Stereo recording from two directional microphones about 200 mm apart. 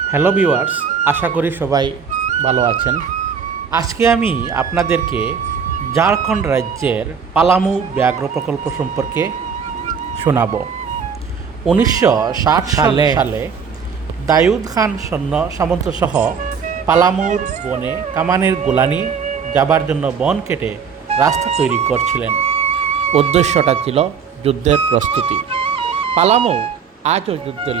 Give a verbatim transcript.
Hello viewers, আশা করি সবাই ভালো আছেন। আজকে আমি আপনাদেরকে ঝাড়খণ্ড রাজ্যের পালামু ব্যাঘ্র প্রকল্প সম্পর্কে শোনাব। উনিশশো ষাট সালে সালে দাউদ খান সৈন্য সামন্তসহ পালামুর বনে কামানের গোলানি যাবার জন্য বন কেটে রাস্তা তৈরি করছিলেন। উদ্দেশ্যটা ছিল যুদ্ধের প্রস্তুতি। পালামু আজও যুদ্ধে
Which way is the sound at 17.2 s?
35° right (ahead or behind).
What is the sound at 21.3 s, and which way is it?
Speech, 30° right (ahead or behind).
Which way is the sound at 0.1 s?
10° right (ahead or behind).